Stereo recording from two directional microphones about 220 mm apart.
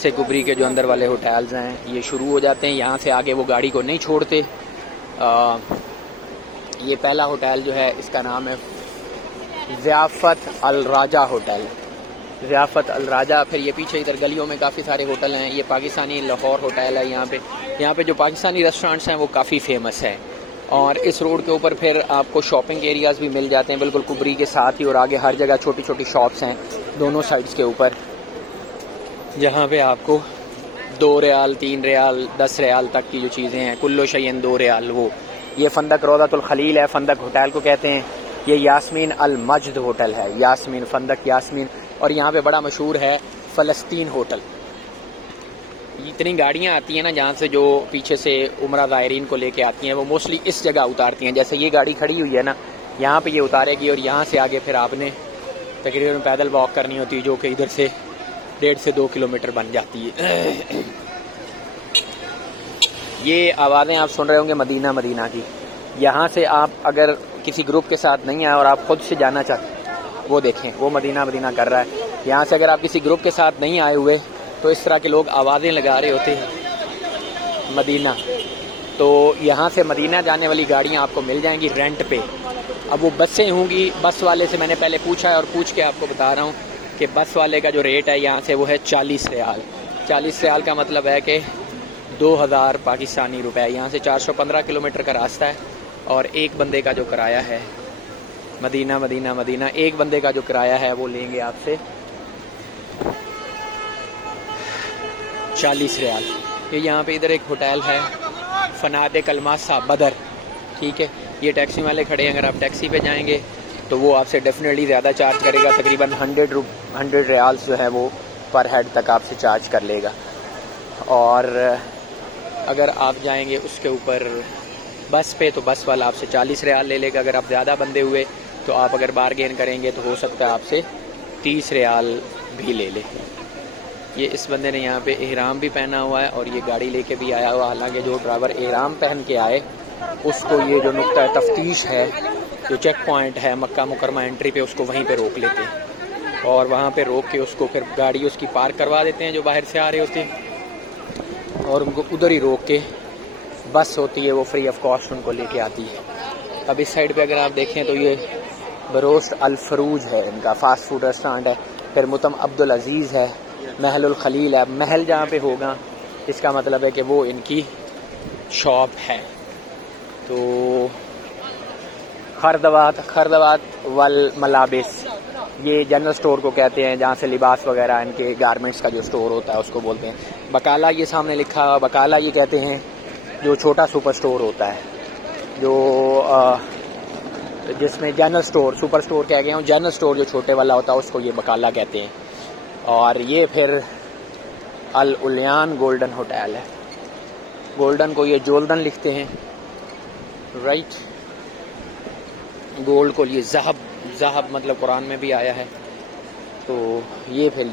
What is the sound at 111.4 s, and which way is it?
Speech, 35° left (ahead or behind).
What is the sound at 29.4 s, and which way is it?
Speech, 30° left (ahead or behind).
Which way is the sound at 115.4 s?
25° left (ahead or behind).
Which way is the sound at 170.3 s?
35° left (ahead or behind).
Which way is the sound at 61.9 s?
10° left (ahead or behind).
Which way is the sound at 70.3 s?
20° left (ahead or behind).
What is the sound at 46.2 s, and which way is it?
Speech, 30° left (ahead or behind).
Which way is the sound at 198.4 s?
10° left (ahead or behind).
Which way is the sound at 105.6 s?
35° left (ahead or behind).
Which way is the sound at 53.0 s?
Centre (ahead or behind).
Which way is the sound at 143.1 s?
30° left (ahead or behind).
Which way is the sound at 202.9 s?
30° left (ahead or behind).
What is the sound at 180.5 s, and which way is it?
Speech, 25° left (ahead or behind).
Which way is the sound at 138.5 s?
20° left (ahead or behind).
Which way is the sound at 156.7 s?
30° left (ahead or behind).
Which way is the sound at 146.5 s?
35° left (ahead or behind).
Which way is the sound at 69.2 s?
10° left (ahead or behind).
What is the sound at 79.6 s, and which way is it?
Speech, 15° left (ahead or behind).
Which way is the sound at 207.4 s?
20° left (ahead or behind).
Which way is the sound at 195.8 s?
5° left (ahead or behind).